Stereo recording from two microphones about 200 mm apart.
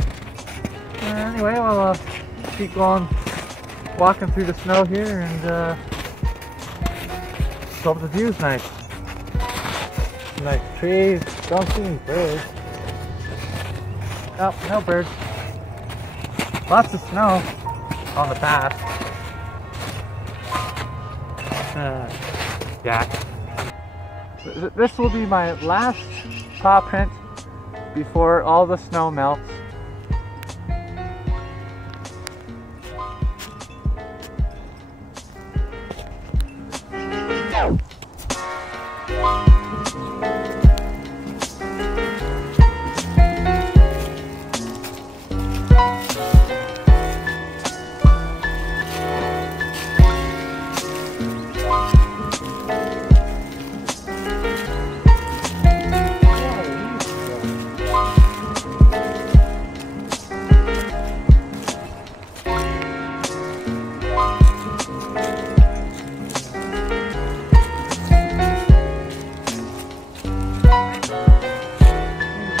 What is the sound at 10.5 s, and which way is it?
Speech, 15° left (ahead or behind).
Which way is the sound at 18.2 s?
10° left (ahead or behind).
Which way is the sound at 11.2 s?
5° right (ahead or behind).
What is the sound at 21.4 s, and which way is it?
Music, 5° left (ahead or behind).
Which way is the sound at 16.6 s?
15° left (ahead or behind).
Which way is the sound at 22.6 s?
15° left (ahead or behind).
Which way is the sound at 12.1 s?
10° left (ahead or behind).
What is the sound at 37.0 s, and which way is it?
Music, centre (ahead or behind).